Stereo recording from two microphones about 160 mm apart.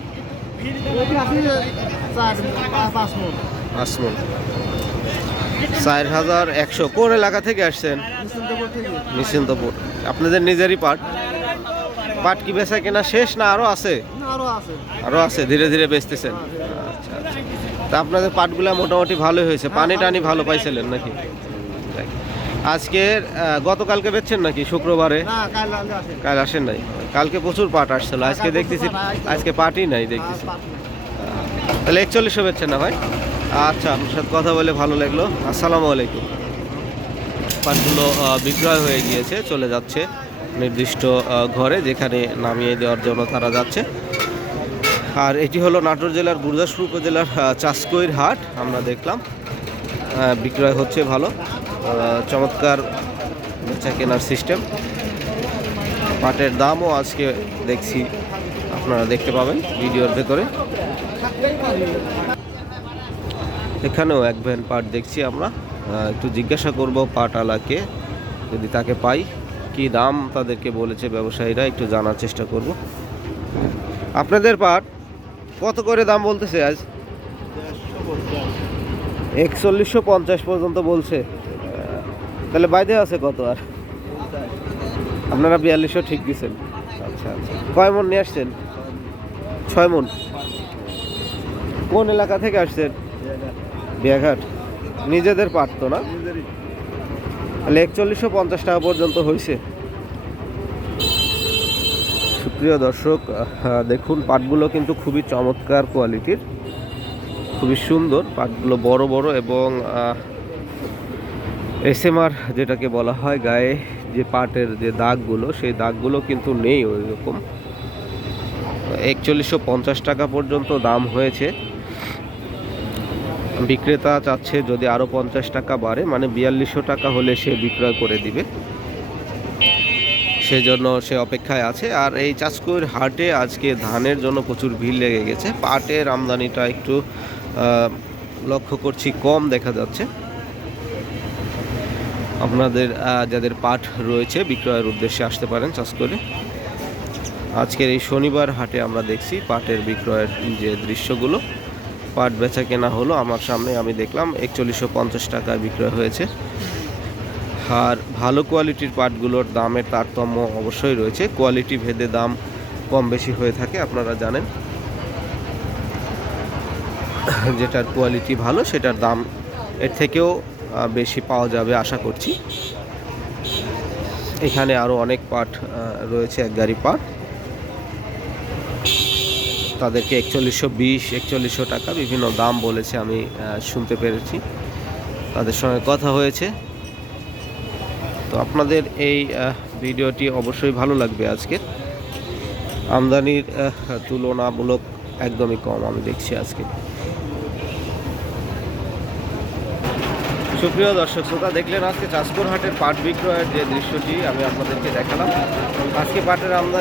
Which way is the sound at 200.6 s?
5° left (ahead or behind).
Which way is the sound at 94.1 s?
10° left (ahead or behind).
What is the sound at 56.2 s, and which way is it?
Speech, centre (ahead or behind).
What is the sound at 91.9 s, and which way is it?
Speech, 30° left (ahead or behind).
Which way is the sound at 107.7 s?
5° left (ahead or behind).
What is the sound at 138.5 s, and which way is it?
Speech, 5° right (ahead or behind).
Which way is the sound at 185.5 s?
5° left (ahead or behind).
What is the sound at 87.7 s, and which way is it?
Speech, 10° left (ahead or behind).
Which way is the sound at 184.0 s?
Centre (ahead or behind).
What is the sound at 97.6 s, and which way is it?
Speech, 10° left (ahead or behind).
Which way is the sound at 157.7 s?
Centre (ahead or behind).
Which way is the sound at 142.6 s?
5° right (ahead or behind).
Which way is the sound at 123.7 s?
Centre (ahead or behind).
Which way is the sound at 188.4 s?
Centre (ahead or behind).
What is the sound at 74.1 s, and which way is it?
Speech, 5° left (ahead or behind).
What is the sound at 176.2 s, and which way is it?
Speech, 15° left (ahead or behind).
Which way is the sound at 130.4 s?
Centre (ahead or behind).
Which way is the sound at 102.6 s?
20° left (ahead or behind).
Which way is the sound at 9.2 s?
Centre (ahead or behind).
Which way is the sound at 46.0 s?
5° right (ahead or behind).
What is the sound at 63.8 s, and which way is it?
Speech, 10° right (ahead or behind).